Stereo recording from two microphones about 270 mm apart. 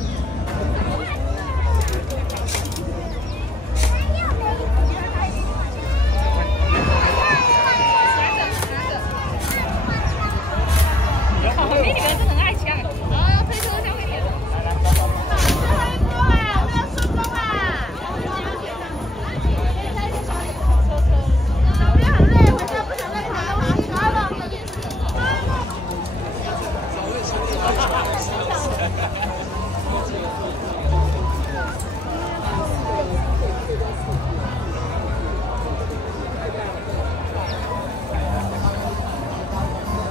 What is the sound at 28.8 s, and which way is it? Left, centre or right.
Vehicle, centre.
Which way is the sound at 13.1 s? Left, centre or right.
Left.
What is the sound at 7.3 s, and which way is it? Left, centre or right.
Run, left.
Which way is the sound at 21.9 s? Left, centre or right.
Centre.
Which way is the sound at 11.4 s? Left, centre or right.
Left.